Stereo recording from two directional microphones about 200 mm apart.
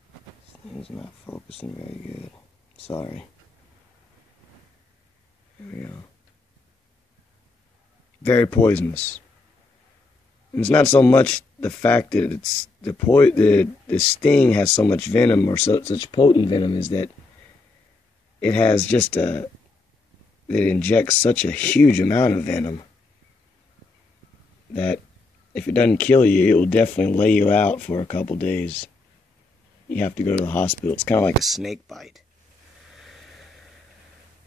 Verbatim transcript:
This thing's not focusing very good. Sorry. There we go. Very poisonous. And it's not so much the fact that it's the po the the sting has so much venom or so, such potent venom, is that it has just a it injects such a huge amount of venom that if it doesn't kill you, it will definitely lay you out for a couple days. You have to go to the hospital. It's kind of like a snake bite.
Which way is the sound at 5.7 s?
10° left (ahead or behind).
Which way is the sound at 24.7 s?
5° left (ahead or behind).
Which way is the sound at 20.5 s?
5° left (ahead or behind).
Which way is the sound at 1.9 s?
30° left (ahead or behind).